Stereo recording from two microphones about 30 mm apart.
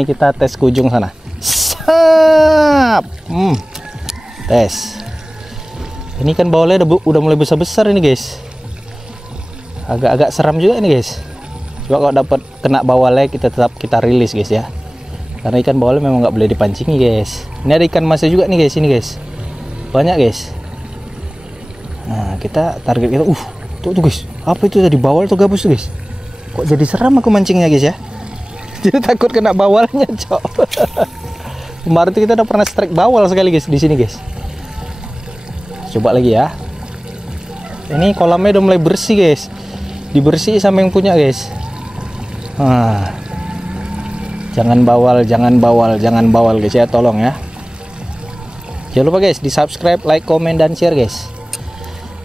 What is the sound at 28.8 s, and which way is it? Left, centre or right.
Speech, centre.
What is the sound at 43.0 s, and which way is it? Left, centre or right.
Pour, right.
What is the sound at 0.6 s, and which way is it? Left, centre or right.
Speech, centre.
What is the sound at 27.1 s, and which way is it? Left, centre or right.
Speech, right.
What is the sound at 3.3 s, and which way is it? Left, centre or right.
Music, centre.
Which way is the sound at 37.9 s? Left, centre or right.
Centre.